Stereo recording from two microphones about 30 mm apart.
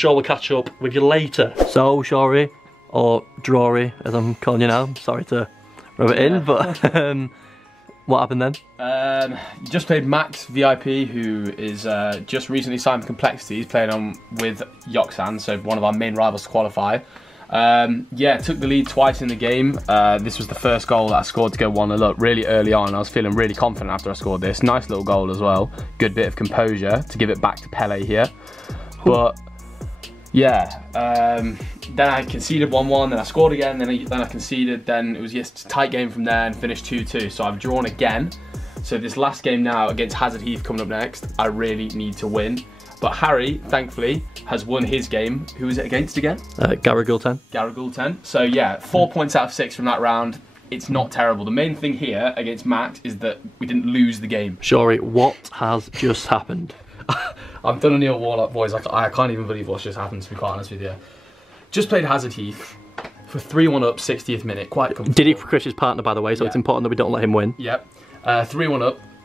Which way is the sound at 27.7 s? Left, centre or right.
Centre.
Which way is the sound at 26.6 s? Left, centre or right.
Left.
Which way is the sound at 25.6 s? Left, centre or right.
Left.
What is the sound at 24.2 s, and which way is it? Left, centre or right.
Speech, centre.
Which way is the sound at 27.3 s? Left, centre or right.
Centre.